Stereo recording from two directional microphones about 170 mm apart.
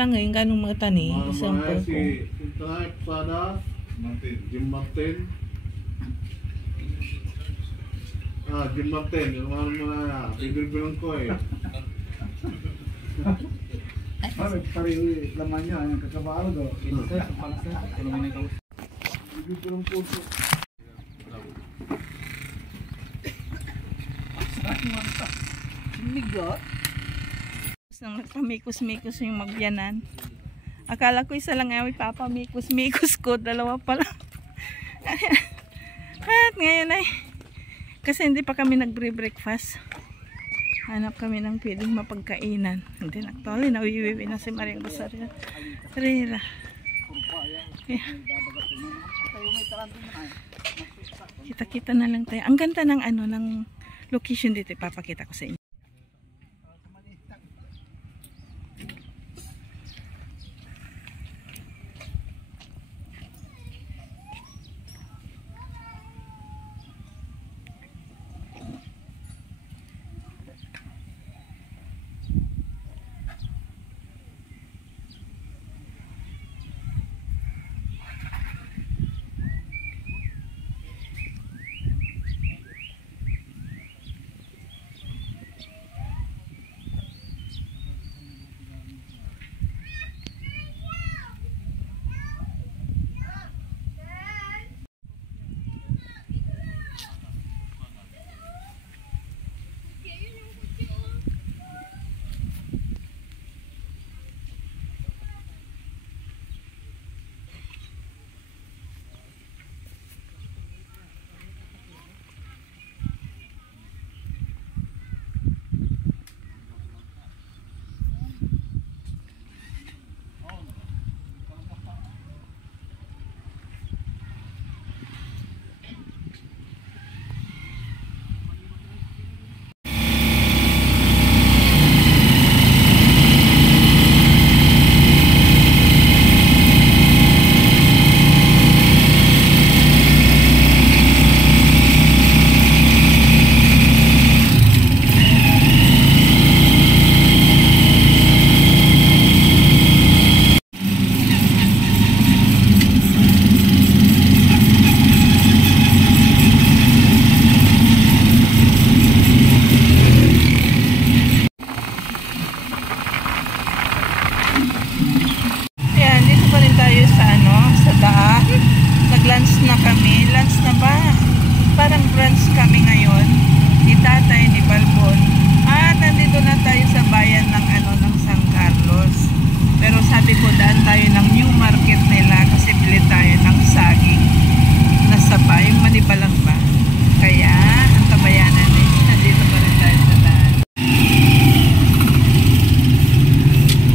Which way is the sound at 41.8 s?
5° left (ahead or behind).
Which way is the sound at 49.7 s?
5° left (ahead or behind).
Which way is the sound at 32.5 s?
Centre (ahead or behind).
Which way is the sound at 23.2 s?
70° left (ahead or behind).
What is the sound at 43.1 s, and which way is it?
Speech, 10° left (ahead or behind).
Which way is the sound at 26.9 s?
65° left (ahead or behind).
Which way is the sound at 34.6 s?
10° left (ahead or behind).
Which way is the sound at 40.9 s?
20° left (ahead or behind).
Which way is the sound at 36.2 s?
5° left (ahead or behind).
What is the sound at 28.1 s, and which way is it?
Speech, 5° left (ahead or behind).